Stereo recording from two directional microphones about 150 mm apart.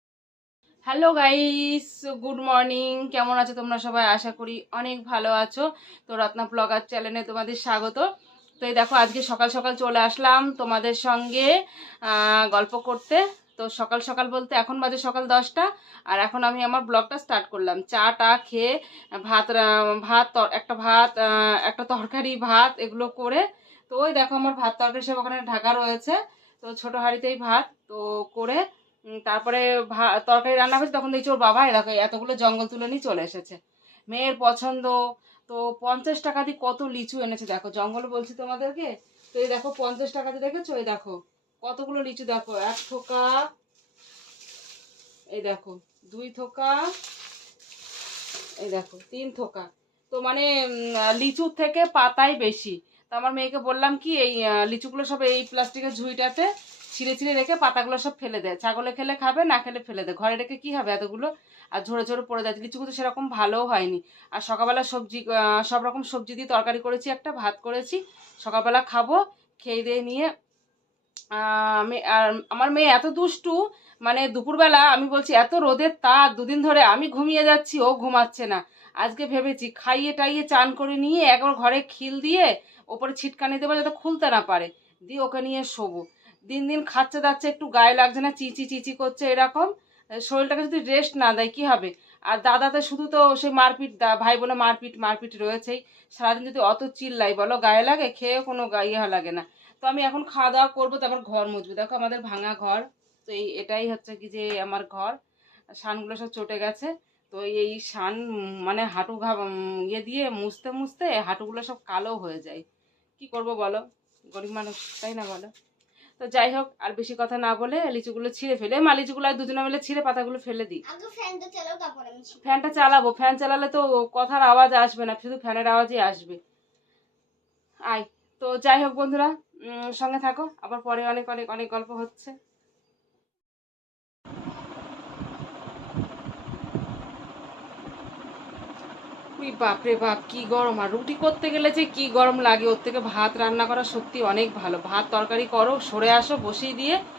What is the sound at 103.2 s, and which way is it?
A woman's voice, 40° right (ahead or behind).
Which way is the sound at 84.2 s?
10° right (ahead or behind).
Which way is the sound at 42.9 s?
55° right (ahead or behind).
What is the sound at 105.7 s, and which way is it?
Speech, 10° right (ahead or behind).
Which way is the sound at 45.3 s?
40° right (ahead or behind).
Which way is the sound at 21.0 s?
10° right (ahead or behind).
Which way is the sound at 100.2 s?
40° right (ahead or behind).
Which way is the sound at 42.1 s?
35° right (ahead or behind).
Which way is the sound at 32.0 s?
35° right (ahead or behind).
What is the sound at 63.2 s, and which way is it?
A woman's voice, 10° right (ahead or behind).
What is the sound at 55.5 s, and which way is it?
Speech, 35° right (ahead or behind).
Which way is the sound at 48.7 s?
35° right (ahead or behind).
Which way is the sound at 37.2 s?
35° right (ahead or behind).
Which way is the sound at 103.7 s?
15° right (ahead or behind).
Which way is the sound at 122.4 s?
15° right (ahead or behind).